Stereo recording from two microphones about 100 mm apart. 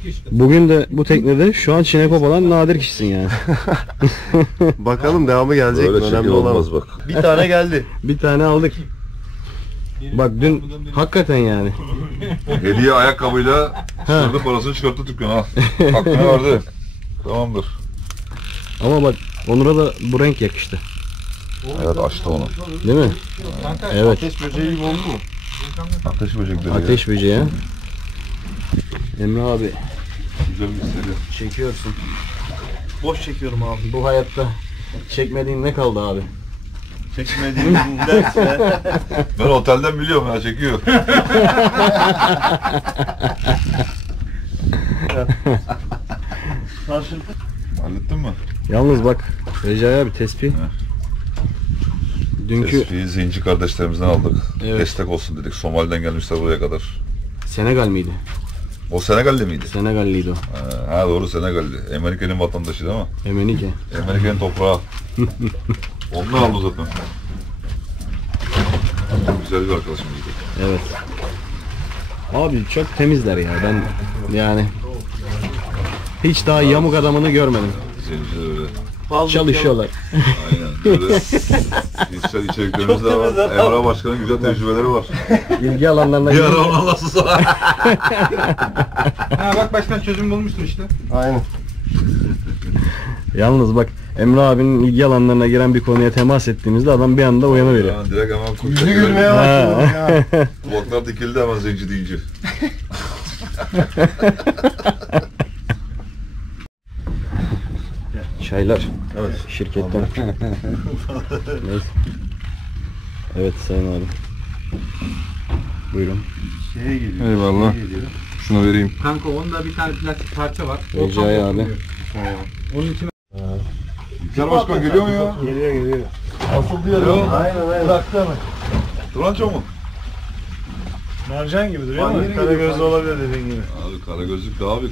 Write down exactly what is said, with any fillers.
Bugün de bu teknede şu an çinekop olan nadir kişisin yani. Bakalım devamı gelecek mi? Önemli olmaz bak. Bir tane geldi. Bir tane aldık. Bak dün hakikaten yani. Hediye ayakkabıyla sırdı parasını çıkarttı Türkan ha. Hakkını verdi. Tamamdır. Ama bak Onur'a da bu renk yakıştı. Evet açtı onu. Değil mi? Evet. Ateş böceği gibi oldu mu? Ateş böcekleri. Ateş böceği ha. Emre abi. Güzel bir seri. Çekiyorsun. Boş çekiyorum abi. Bu hayatta çekmediğin ne kaldı abi? Çekmediğim derse. Ben otelden biliyorum ya, çekiyor. Hallettin mi? Yalnız bak Recai abi tespih. Dünkü tespihi zenci kardeşlerimizden aldık. Evet. Destek olsun dedik. Somali'den gelmişler buraya kadar. Senegal miydi? O Senegalli miydi? Senegalliydi o. Ha, ha doğru Senegalli. Amerika'nın vatandaşı değil mi? Emenike. Amerika'nın toprağı. Ondan aldı zaten. Güzel bir arkadaşımızdı. Evet. Abi çok temizler ya. Ben yani hiç daha yamuk adamını görmedim. Zenciler öyle. Vallahi çalışıyorlar. Aynen. Böyle içsel içeriklerimiz de var. Emrah Başkan'ın güzel tecrübeleri var. İlgi alanlarına bir ara onu anlatsın. Ha bak başkan çözüm bulmuşsun işte. Aynen. Yalnız bak Emrah abinin ilgi alanlarına giren bir konuya temas ettiğimizde adam bir anda uyanıveriyor. Ya direkt hemen yüzü gülmeye başladı ya. Kulaklar dikildi hemen zenci deyince. Çaylar. Evet. Şirketten. Neyse. Evet sayın abi. Buyurun. Şeye geliyor. Eyvallah. Şeye geliyor. Şunu vereyim. Kanka onda bir tane plastik parça var. Recai abi. Onun için. Güzel başkan geliyor mu ya? Geliyor geliyor. Asıl diyor. Aynen aynen. Bıraktı mı? Duranço mu? Mercan gibi duruyor ama karagözlü olabilir dediğin gibi. Abi karagözlük daha bir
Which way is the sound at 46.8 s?
10° right (ahead or behind).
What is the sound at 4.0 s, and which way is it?
A man's voice, 25° right (ahead or behind).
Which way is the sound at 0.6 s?
20° right (ahead or behind).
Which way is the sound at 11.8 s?
10° right (ahead or behind).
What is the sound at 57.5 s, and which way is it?
Speech, 25° right (ahead or behind).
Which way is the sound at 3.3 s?
5° right (ahead or behind).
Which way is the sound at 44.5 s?
10° right (ahead or behind).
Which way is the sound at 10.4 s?
20° right (ahead or behind).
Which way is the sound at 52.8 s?
10° right (ahead or behind).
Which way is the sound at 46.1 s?
30° right (ahead or behind).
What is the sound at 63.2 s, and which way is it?
Speech, 25° right (ahead or behind).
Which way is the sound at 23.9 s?
20° right (ahead or behind).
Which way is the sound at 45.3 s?
25° right (ahead or behind).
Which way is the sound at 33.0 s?
5° right (ahead or behind).